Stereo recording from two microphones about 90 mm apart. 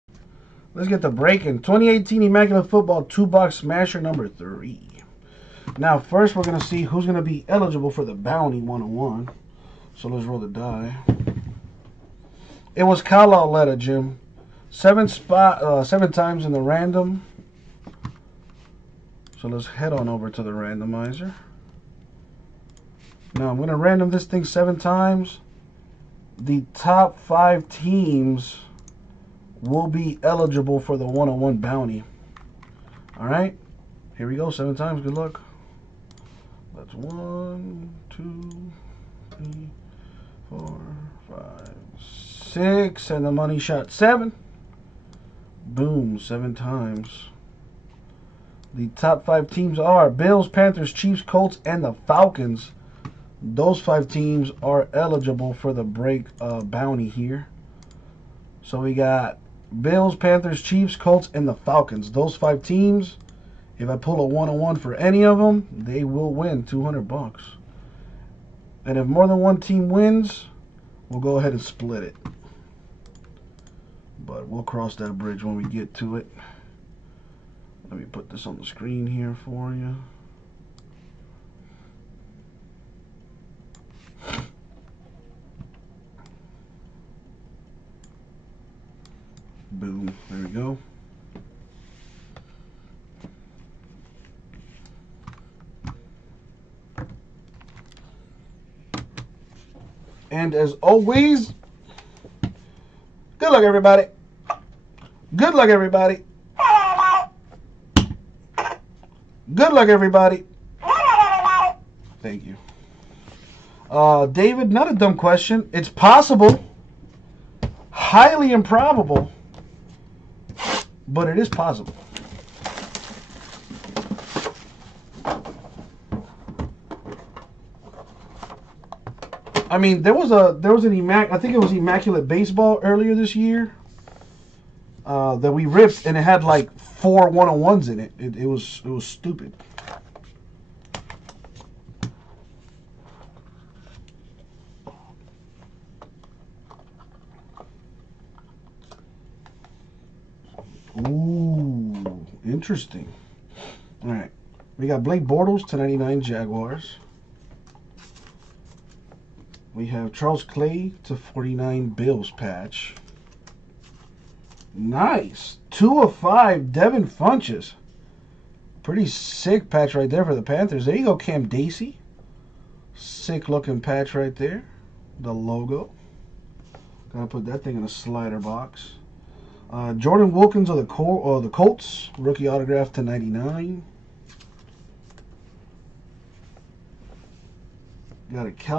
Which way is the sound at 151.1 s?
10° left (ahead or behind).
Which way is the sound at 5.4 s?
15° left (ahead or behind).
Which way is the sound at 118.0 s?
15° left (ahead or behind).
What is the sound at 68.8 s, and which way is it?
Speech, 20° left (ahead or behind).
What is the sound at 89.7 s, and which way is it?
Speech, 15° left (ahead or behind).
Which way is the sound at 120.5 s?
10° right (ahead or behind).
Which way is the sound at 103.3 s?
5° left (ahead or behind).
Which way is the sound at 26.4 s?
20° left (ahead or behind).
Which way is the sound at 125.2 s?
5° right (ahead or behind).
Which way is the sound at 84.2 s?
15° left (ahead or behind).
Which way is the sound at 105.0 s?
5° left (ahead or behind).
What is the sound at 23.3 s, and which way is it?
Speech, centre (ahead or behind).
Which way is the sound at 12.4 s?
10° left (ahead or behind).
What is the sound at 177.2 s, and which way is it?
Speech, centre (ahead or behind).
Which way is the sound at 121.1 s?
15° left (ahead or behind).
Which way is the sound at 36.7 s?
15° left (ahead or behind).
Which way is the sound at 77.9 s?
15° left (ahead or behind).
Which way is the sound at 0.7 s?
15° left (ahead or behind).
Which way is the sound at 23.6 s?
15° left (ahead or behind).